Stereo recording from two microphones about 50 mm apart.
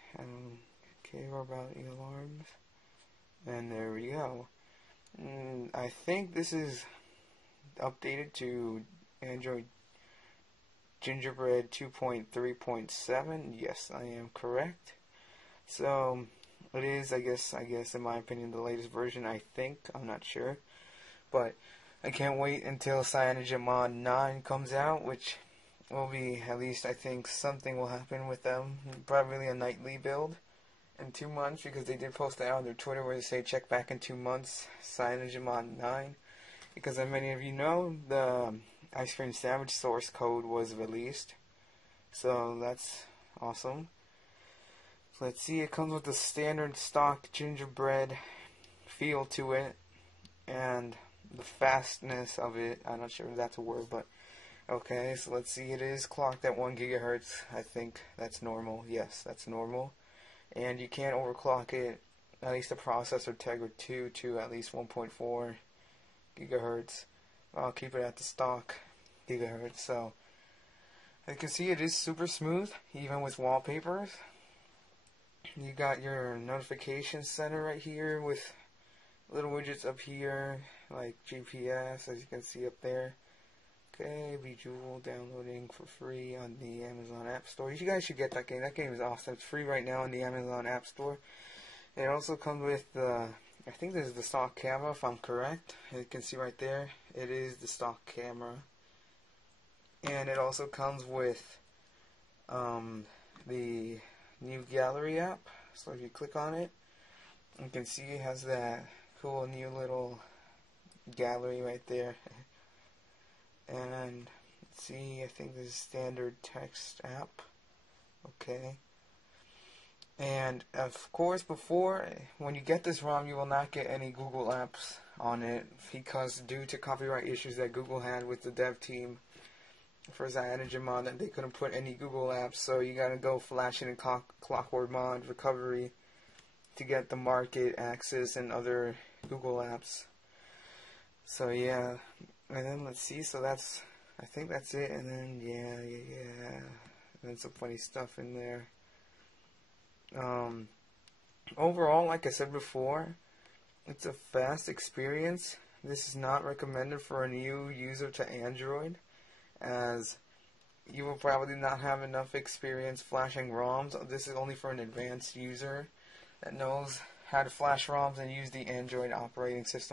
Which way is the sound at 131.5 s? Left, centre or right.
Centre.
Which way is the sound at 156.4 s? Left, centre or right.
Left.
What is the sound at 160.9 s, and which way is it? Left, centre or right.
Speech, centre.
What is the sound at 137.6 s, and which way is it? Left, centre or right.
Mantra, centre.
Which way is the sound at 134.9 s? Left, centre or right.
Centre.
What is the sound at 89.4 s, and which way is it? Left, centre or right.
Speech, centre.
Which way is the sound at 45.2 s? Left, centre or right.
Centre.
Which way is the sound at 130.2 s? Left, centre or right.
Centre.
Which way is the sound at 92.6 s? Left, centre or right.
Centre.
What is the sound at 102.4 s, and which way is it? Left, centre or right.
Speech, centre.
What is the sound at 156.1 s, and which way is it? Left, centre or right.
Speech, left.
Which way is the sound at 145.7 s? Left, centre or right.
Centre.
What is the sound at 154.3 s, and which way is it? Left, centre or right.
Speech, left.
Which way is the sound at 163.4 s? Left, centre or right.
Centre.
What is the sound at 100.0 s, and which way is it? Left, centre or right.
Speech, centre.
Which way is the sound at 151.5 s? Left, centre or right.
Centre.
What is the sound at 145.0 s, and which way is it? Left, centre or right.
Speech, left.